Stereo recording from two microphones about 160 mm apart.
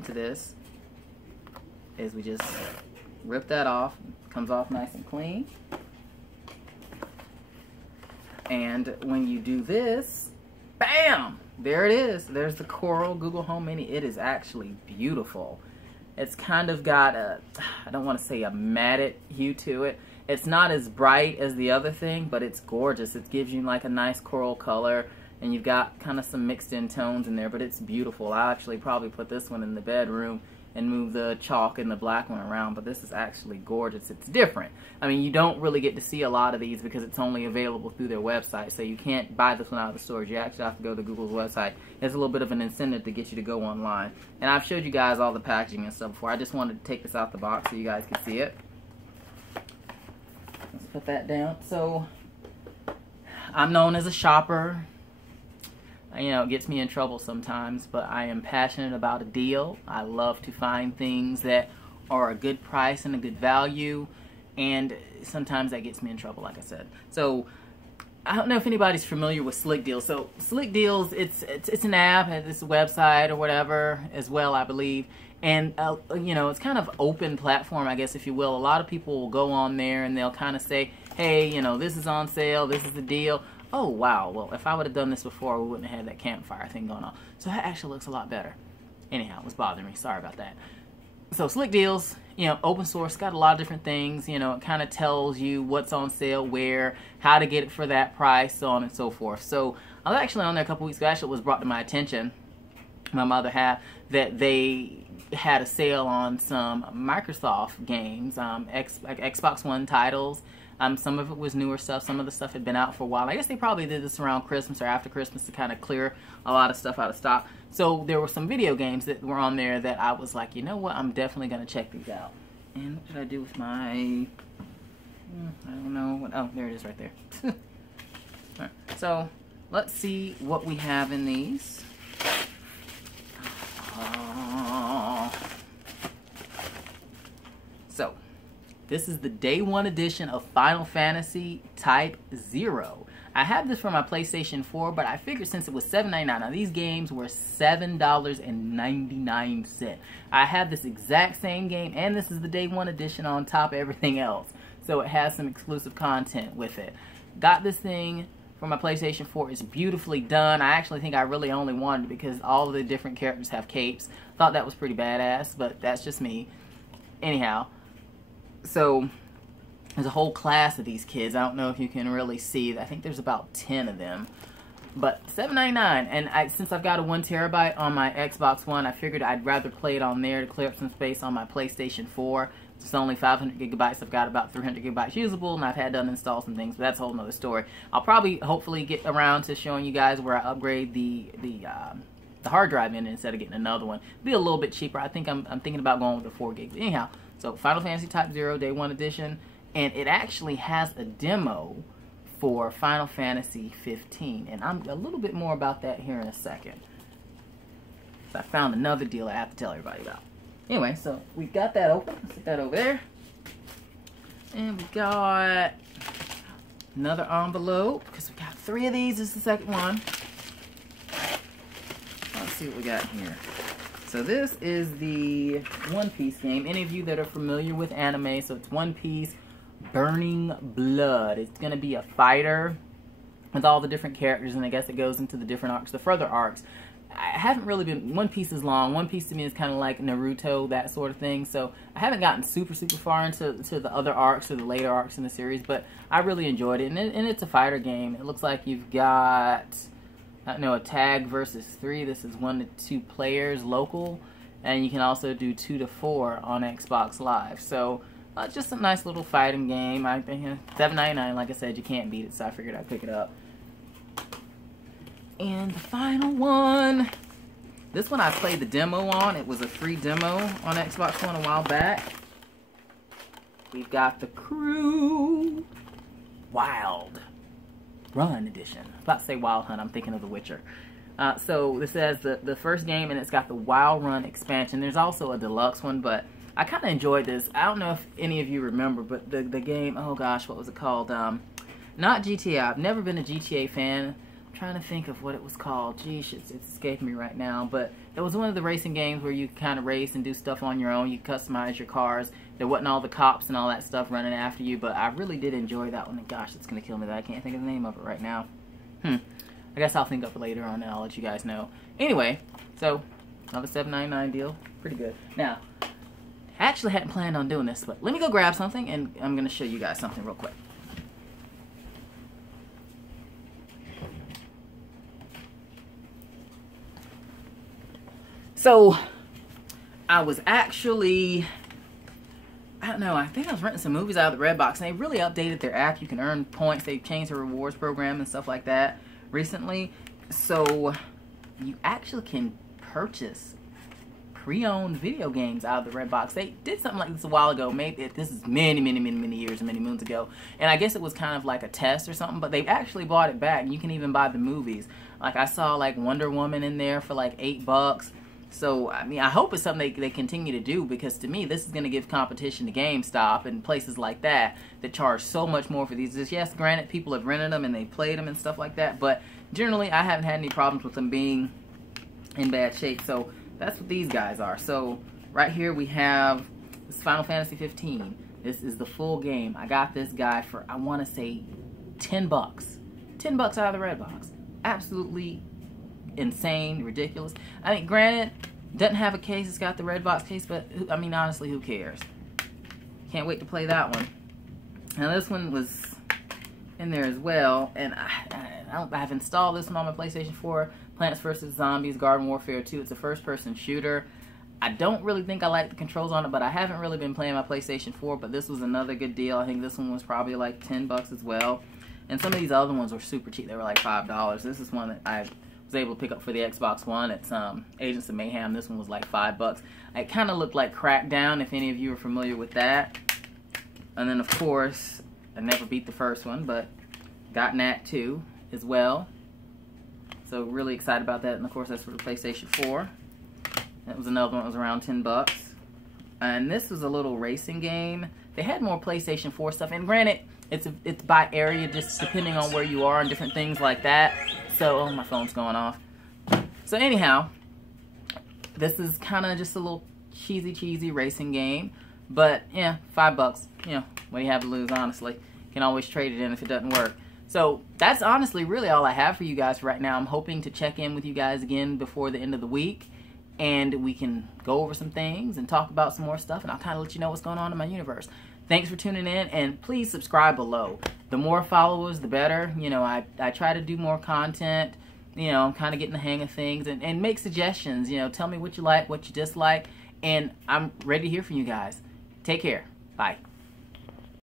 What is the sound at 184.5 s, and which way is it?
Speech, 10° right (ahead or behind).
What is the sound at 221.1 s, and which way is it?
Crumpling, centre (ahead or behind).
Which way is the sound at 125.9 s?
Centre (ahead or behind).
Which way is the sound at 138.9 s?
Centre (ahead or behind).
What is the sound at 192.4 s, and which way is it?
Speech, 10° right (ahead or behind).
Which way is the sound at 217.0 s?
5° right (ahead or behind).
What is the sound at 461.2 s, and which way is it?
Speech, 5° right (ahead or behind).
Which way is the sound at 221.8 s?
Centre (ahead or behind).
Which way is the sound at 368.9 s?
5° right (ahead or behind).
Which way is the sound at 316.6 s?
5° right (ahead or behind).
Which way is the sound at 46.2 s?
10° right (ahead or behind).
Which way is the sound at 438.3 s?
10° right (ahead or behind).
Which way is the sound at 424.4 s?
5° right (ahead or behind).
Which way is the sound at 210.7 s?
20° right (ahead or behind).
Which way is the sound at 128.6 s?
Centre (ahead or behind).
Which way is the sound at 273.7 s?
10° right (ahead or behind).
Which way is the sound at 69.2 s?
5° right (ahead or behind).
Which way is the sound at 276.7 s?
15° right (ahead or behind).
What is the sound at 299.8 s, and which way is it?
Speech, 10° right (ahead or behind).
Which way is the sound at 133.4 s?
5° left (ahead or behind).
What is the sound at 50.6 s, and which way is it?
Speech, 10° right (ahead or behind).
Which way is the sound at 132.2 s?
5° left (ahead or behind).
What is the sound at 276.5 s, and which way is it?
Speech, 15° right (ahead or behind).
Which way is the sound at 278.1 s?
15° right (ahead or behind).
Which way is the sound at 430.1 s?
10° right (ahead or behind).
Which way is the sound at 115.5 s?
5° right (ahead or behind).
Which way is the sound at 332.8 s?
Centre (ahead or behind).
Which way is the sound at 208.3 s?
15° right (ahead or behind).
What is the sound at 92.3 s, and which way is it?
Speech, 5° right (ahead or behind).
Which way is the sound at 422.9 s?
Centre (ahead or behind).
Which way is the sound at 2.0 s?
5° right (ahead or behind).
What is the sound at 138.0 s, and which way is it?
Speech, 5° right (ahead or behind).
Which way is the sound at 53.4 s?
10° right (ahead or behind).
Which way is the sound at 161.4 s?
10° right (ahead or behind).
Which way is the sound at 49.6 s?
10° right (ahead or behind).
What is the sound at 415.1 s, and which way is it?
Speech, 10° right (ahead or behind).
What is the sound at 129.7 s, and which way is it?
Speech, 5° right (ahead or behind).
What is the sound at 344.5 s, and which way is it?
Speech, 10° right (ahead or behind).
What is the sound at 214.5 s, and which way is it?
Speech, centre (ahead or behind).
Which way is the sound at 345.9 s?
5° right (ahead or behind).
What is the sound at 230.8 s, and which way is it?
Speech, 15° right (ahead or behind).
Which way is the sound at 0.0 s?
5° right (ahead or behind).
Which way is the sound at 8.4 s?
5° right (ahead or behind).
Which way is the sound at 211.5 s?
5° right (ahead or behind).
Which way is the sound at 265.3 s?
5° left (ahead or behind).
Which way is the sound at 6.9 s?
10° right (ahead or behind).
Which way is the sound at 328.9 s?
35° right (ahead or behind).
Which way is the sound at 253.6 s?
10° right (ahead or behind).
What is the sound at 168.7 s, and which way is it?
A woman's voice, centre (ahead or behind).